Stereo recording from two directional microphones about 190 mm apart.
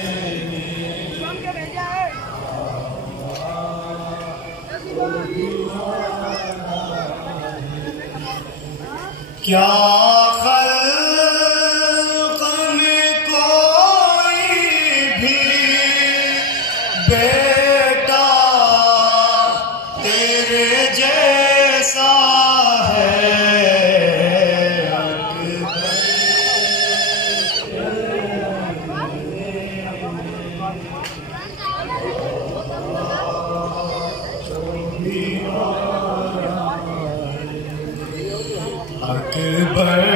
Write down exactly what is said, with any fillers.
क्या खल्क़ में कोई भी बेटा तेरे जैसा है अकबर।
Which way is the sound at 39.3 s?
60° left (ahead or behind).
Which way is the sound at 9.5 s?
55° left (ahead or behind).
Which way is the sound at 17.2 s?
55° left (ahead or behind).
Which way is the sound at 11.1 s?
65° left (ahead or behind).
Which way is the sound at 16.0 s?
20° right (ahead or behind).